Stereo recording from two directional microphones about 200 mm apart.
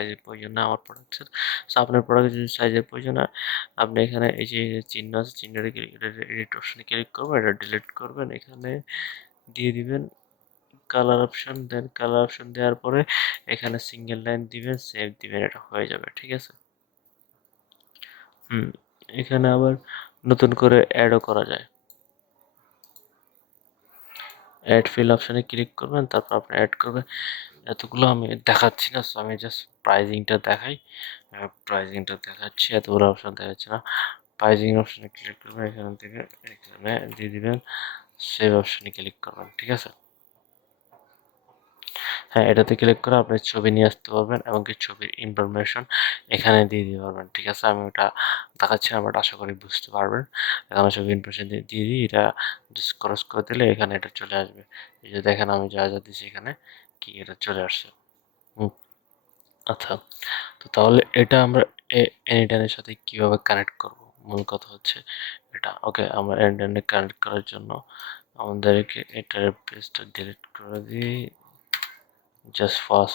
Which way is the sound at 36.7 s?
55° left (ahead or behind).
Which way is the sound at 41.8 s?
65° left (ahead or behind).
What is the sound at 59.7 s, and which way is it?
Speech, 60° left (ahead or behind).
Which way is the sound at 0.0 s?
65° left (ahead or behind).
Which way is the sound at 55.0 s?
65° left (ahead or behind).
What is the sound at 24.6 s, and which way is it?
Speech, 60° left (ahead or behind).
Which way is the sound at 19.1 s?
65° left (ahead or behind).